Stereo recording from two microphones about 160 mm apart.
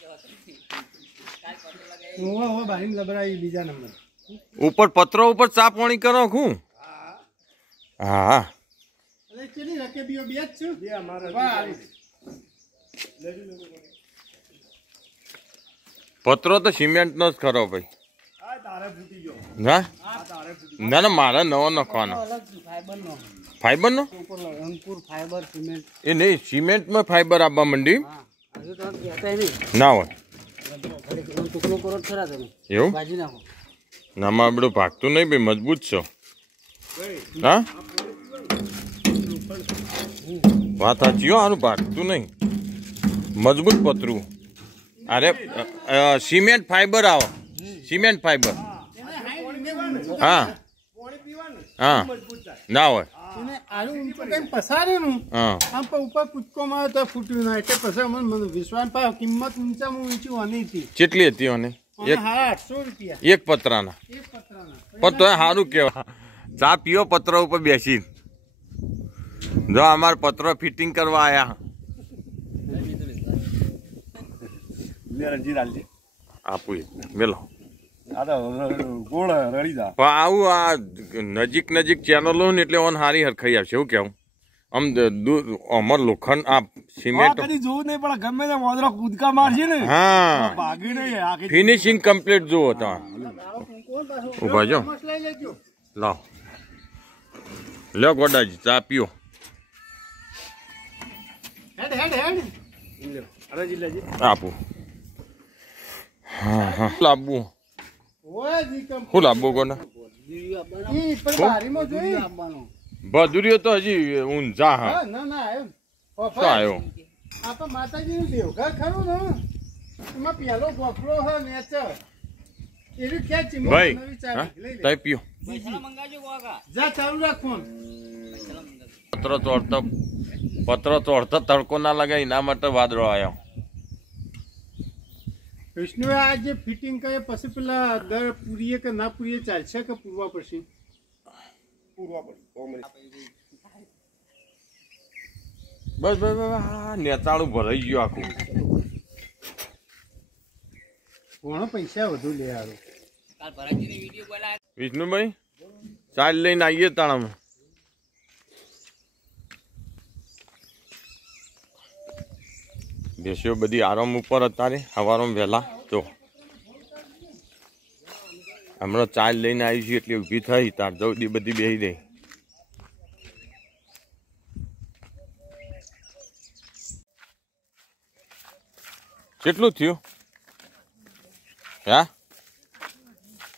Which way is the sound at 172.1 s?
10° right (ahead or behind).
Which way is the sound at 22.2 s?
25° right (ahead or behind).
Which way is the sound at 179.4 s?
Centre (ahead or behind).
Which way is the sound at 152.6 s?
Centre (ahead or behind).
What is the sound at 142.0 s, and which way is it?
Speech, 55° right (ahead or behind).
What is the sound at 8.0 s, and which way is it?
A man's voice, 15° right (ahead or behind).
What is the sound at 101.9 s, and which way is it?
Speech, 25° left (ahead or behind).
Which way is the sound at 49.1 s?
35° left (ahead or behind).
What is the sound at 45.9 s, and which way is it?
Speech, centre (ahead or behind).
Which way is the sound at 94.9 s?
20° left (ahead or behind).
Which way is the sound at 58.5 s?
35° left (ahead or behind).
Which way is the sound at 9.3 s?
40° right (ahead or behind).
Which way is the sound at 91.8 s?
10° right (ahead or behind).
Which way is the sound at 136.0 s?
20° left (ahead or behind).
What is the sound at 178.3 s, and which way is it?
Dog, 5° right (ahead or behind).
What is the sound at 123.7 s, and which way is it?
Speech, 5° right (ahead or behind).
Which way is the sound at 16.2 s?
5° right (ahead or behind).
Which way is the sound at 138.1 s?
35° left (ahead or behind).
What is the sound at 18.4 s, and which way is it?
Speech, 15° right (ahead or behind).